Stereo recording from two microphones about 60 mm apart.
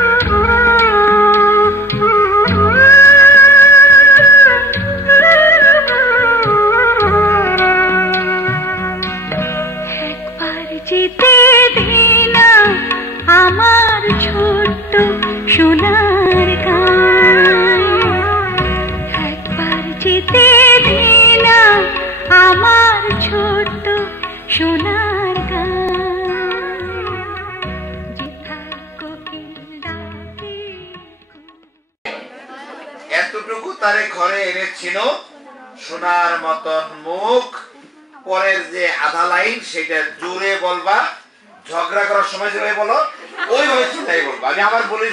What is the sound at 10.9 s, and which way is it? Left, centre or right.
Music of bollywood, left.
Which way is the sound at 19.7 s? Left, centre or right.
Left.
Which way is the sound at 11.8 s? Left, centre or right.
Left.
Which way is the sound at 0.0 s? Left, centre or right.
Left.